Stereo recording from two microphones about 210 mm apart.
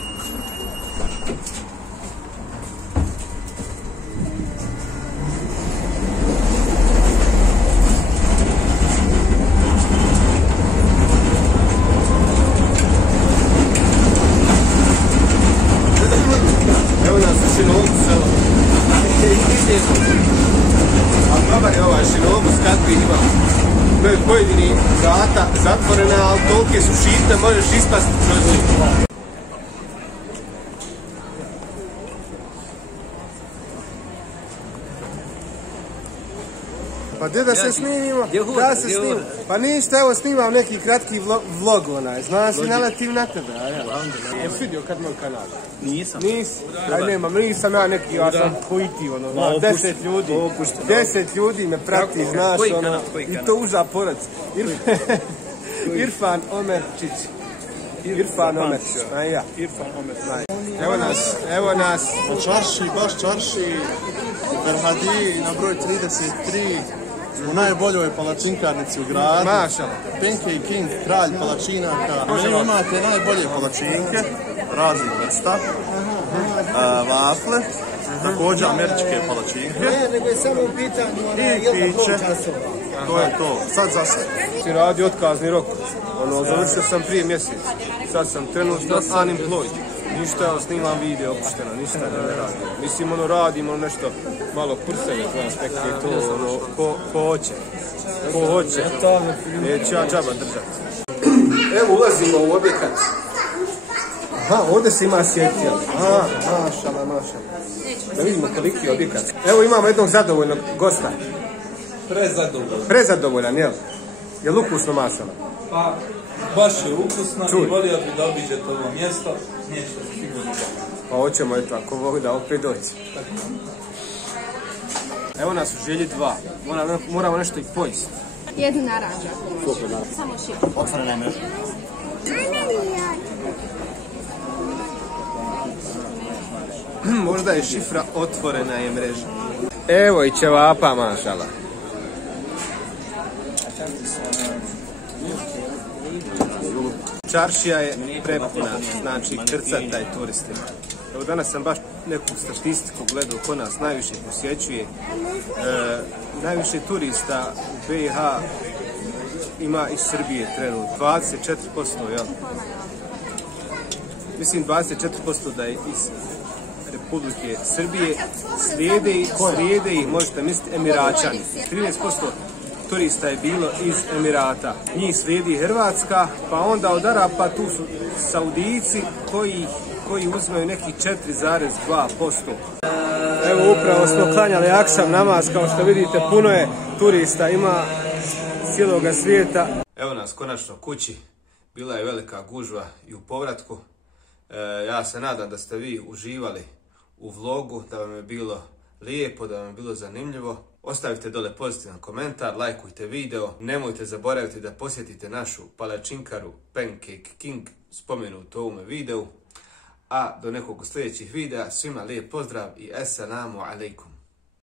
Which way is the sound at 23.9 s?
Centre (ahead or behind).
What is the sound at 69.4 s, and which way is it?
Speech, centre (ahead or behind).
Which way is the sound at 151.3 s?
5° right (ahead or behind).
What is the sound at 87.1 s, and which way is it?
Speech, centre (ahead or behind).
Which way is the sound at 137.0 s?
5° right (ahead or behind).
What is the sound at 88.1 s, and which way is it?
Speech, 10° right (ahead or behind).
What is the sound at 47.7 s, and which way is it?
Speech, 15° right (ahead or behind).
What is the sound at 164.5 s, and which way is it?
Speech, 10° right (ahead or behind).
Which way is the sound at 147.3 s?
10° right (ahead or behind).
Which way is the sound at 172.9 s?
10° right (ahead or behind).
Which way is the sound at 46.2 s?
10° right (ahead or behind).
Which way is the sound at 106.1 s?
Centre (ahead or behind).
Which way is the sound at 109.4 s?
15° left (ahead or behind).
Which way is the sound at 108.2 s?
15° right (ahead or behind).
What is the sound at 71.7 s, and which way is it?
Speech, 20° right (ahead or behind).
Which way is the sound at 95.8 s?
30° left (ahead or behind).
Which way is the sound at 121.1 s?
15° left (ahead or behind).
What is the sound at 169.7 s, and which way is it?
Speech, 10° right (ahead or behind).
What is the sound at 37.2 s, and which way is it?
Speech, 15° right (ahead or behind).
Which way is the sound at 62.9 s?
20° right (ahead or behind).